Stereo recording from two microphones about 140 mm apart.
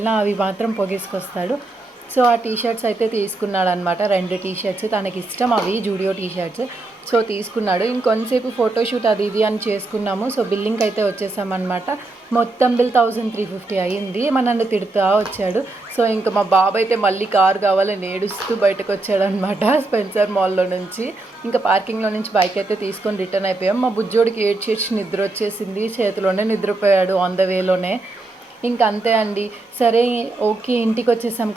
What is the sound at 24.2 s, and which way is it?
Speech, 45° left (ahead or behind).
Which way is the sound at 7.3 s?
20° right (ahead or behind).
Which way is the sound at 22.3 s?
15° right (ahead or behind).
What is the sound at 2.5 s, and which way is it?
Speech, 15° right (ahead or behind).